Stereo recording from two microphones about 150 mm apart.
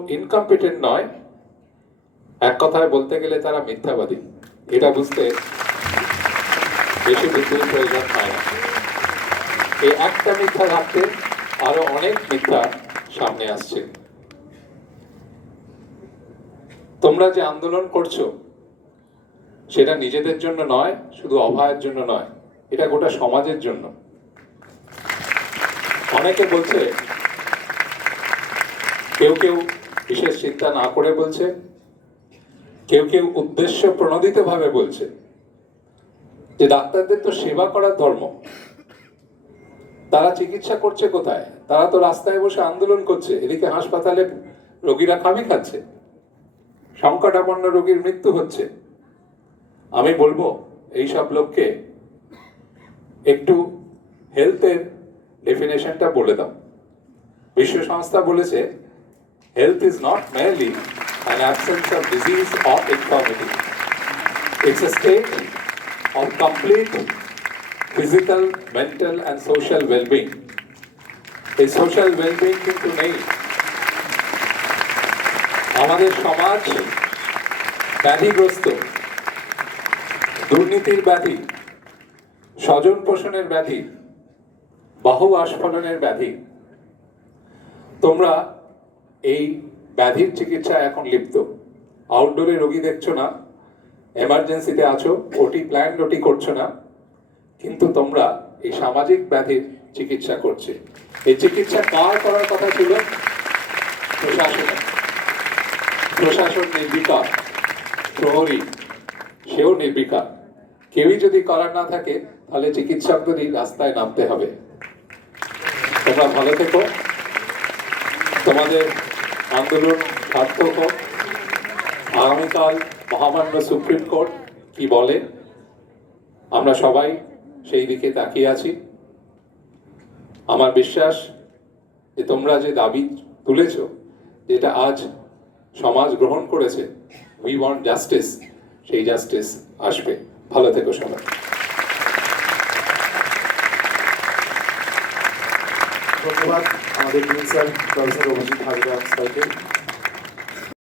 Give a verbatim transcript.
Incompetent নয়, এক কথায় বলতে গেলে তারা মিথ্যাবাদী। এটা বুঝতে বেশি বুদ্ধির প্রয়োজন হয় না। এই একটা মিথ্যা থাকতে আরো অনেক মিথ্যা সামনে আসছে। তোমরা যে আন্দোলন করছো সেটা নিজেদের জন্য নয়, শুধু অভয়ের জন্য নয়, এটা গোটা সমাজের জন্য। অনেকে বলছে, কেউ কেউ বিশেষ চিন্তা না করে বলছে, কেউ কেউ উদ্দেশ্য প্রণোদিত ভাবে বলছে যে ডাক্তারদের তো সেবা করার ধর্ম, তারা চিকিৎসা করছে কোথায়? তারা তো রাস্তায় বসে আন্দোলন করছে, এদিকে হাসপাতালে রোগীরা খামি খাচ্ছে, সংকটাপন্ন রোগীর মৃত্যু হচ্ছে। আমি বলবো এইসব লোককে একটু হেলথের ডেফিনেশনটা বলে দাও। বিশ্ব সংস্থা বলেছে health is not merely an absence of disease or ইনফর্মিটি, it's a state of complete physical, mental and social wellbeing. এই সোশ্যাল ওয়েলবিং কিন্তু নেই। আমাদের সমাজ ব্যাধিগ্রস্ত, দুর্নীতির ব্যাধি, স্বজন পোষণের ব্যাধি, বাহু আস্ফলনের ব্যাধি। তোমরা এই ব্যাধির চিকিৎসায় এখন লিপ্ত। আউটডোরে রোগী দেখছো না, এমার্জেন্সিতে আছো, ওটি প্ল্যান ওটি করছো না, কিন্তু তোমরা এই সামাজিক ব্যাধির চিকিৎসা করছে। এই চিকিৎসা কার করার কথা ছিল? প্রশাসনের। প্রশাসন নির্বিকার, প্রহরী সেও নির্বিকার। কেউই যদি করার না থাকে তাহলে চিকিৎসকদেরই রাস্তায় নামতে হবে। তোমরা ভালো থেকো, তোমাদের আন্দোলন সার্থক হোক। আগামীকাল মহামান্য সুপ্রিম কোর্ট কি বলে আমরা সবাই সেই দিকে তাকিয়ে আছি। আমার বিশ্বাস যে তোমরা যে দাবি তুলেছ, যেটা আজ সমাজ গ্রহণ করেছে, উই ওয়ান্ট জাস্টিস, সেই জাস্টিস আসবে। ভালো থেকো সবাই। ধন্যবাদ আমাদের প্রফেসর অভিজিৎ হাজরা স্যারকে।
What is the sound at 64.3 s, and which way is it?
Applause, centre (ahead or behind).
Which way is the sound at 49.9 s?
50° left (ahead or behind).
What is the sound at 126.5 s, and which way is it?
A man's voice, 60° left (ahead or behind).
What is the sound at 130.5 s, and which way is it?
Speech, 60° left (ahead or behind).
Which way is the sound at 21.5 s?
55° left (ahead or behind).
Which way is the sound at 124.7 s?
60° left (ahead or behind).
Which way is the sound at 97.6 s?
60° left (ahead or behind).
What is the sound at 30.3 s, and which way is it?
Speech, 55° left (ahead or behind).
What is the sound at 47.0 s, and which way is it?
A man's voice, 50° left (ahead or behind).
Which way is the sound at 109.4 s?
60° left (ahead or behind).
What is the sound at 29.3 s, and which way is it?
Speech, 10° left (ahead or behind).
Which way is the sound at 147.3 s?
10° left (ahead or behind).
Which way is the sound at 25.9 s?
10° left (ahead or behind).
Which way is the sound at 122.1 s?
70° left (ahead or behind).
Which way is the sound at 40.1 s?
55° left (ahead or behind).